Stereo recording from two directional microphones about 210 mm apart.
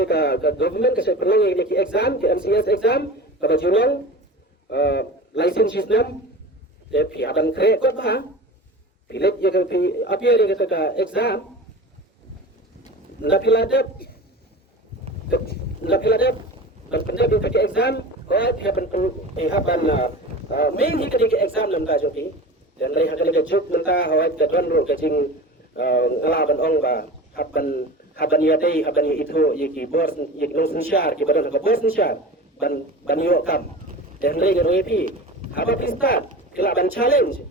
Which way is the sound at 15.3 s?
50° left (ahead or behind).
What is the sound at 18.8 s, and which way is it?
A man's voice, 45° left (ahead or behind).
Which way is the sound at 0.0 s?
50° left (ahead or behind).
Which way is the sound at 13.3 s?
50° left (ahead or behind).